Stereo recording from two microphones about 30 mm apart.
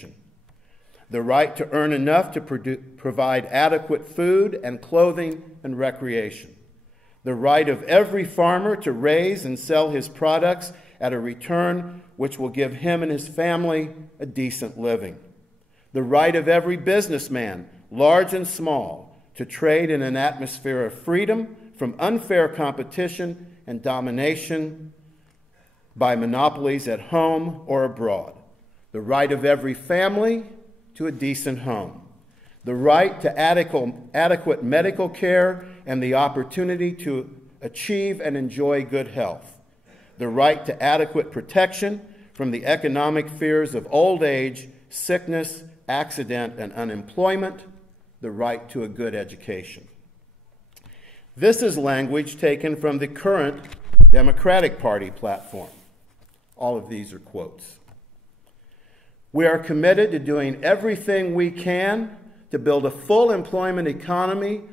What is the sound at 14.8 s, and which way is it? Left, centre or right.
Speech, centre.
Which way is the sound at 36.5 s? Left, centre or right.
Left.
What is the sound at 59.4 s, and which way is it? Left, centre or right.
Speech, left.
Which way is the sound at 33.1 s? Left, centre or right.
Left.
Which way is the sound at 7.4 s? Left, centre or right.
Left.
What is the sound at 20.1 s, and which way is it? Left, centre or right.
A man's voice, left.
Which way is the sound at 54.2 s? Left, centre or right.
Centre.